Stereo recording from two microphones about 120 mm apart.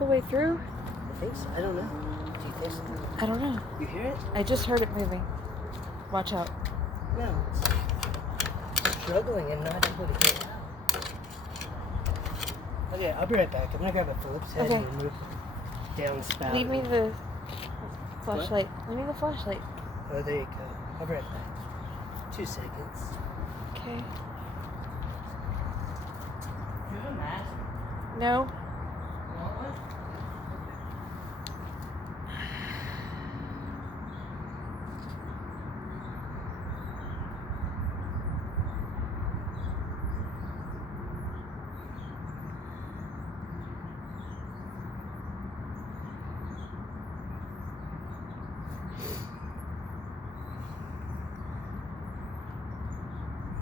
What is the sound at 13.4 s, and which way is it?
Speech, 75° right (ahead or behind).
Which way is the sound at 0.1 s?
35° right (ahead or behind).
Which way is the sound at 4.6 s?
40° right (ahead or behind).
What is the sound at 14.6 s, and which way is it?
Speech, 40° right (ahead or behind).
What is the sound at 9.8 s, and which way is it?
Speech, centre (ahead or behind).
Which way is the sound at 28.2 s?
40° right (ahead or behind).